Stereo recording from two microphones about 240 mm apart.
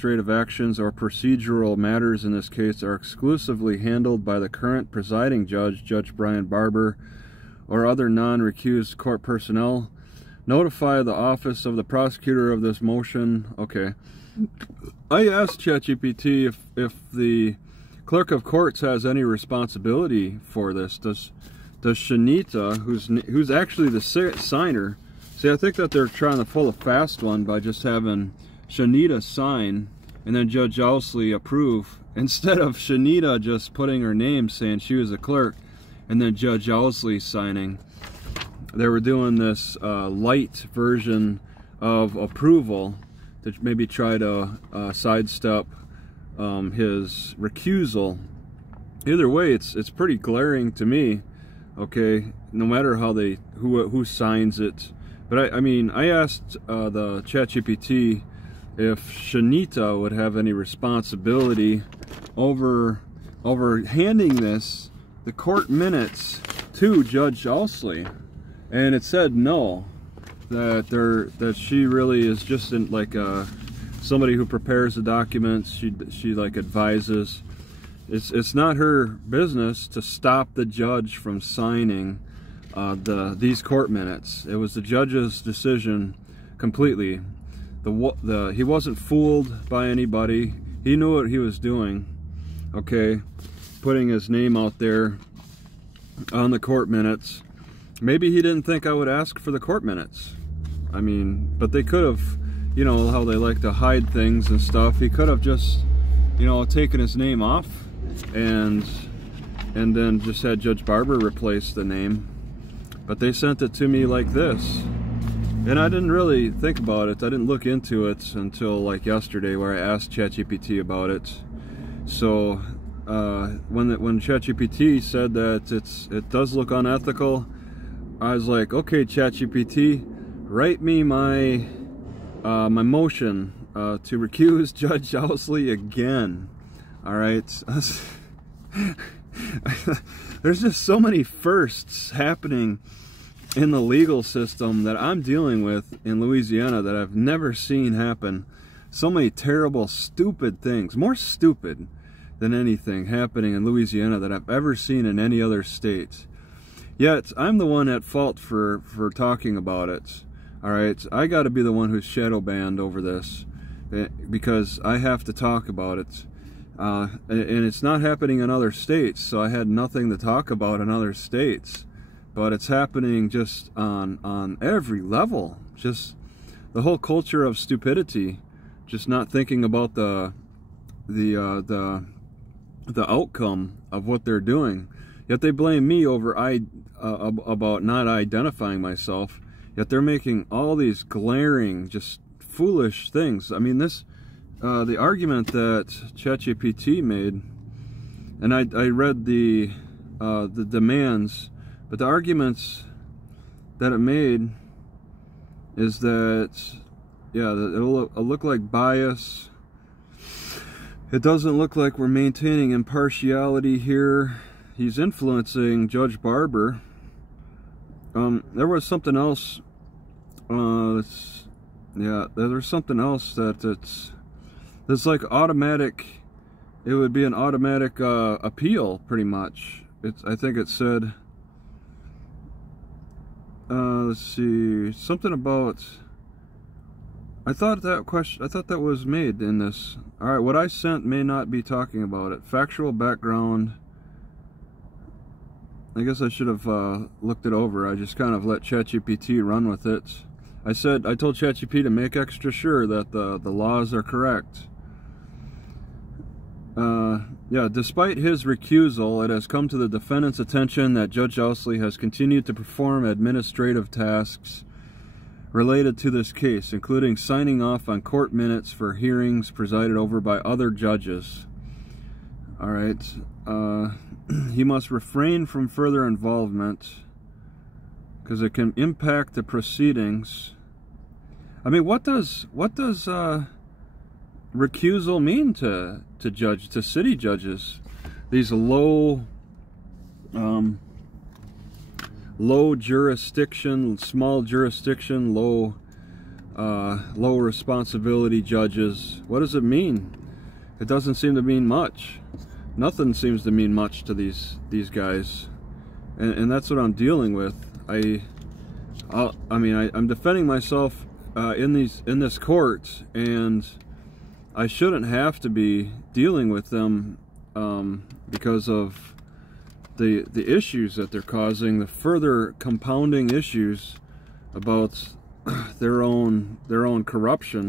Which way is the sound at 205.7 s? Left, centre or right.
Centre.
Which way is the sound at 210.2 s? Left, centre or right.
Centre.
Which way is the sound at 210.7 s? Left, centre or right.
Centre.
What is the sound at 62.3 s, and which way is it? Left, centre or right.
Speech, left.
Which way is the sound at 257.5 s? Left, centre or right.
Centre.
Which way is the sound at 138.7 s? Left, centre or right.
Centre.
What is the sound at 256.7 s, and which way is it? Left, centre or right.
Speech, centre.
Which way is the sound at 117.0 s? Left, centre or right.
Centre.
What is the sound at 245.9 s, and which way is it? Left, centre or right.
Speech, centre.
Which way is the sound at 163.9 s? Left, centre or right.
Centre.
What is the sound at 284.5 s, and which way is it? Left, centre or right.
Speech, centre.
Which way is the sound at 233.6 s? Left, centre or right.
Centre.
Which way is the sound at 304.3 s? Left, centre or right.
Centre.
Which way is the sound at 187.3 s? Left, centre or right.
Centre.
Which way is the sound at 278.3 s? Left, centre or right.
Centre.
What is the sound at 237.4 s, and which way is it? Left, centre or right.
Speech, centre.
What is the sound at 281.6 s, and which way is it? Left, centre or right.
Speech, centre.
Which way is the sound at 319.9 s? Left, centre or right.
Centre.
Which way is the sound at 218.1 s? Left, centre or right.
Centre.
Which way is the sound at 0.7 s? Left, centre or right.
Centre.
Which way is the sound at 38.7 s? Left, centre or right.
Centre.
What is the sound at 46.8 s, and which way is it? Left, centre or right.
Speech, centre.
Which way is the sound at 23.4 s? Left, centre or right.
Centre.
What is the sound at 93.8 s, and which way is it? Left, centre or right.
Speech, centre.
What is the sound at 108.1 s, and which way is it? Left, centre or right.
Speech, centre.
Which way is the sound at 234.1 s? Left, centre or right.
Centre.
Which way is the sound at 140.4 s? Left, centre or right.
Centre.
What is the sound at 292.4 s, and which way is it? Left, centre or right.
Speech, centre.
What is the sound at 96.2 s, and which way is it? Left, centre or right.
Speech, centre.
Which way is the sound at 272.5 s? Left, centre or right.
Centre.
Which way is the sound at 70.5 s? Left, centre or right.
Centre.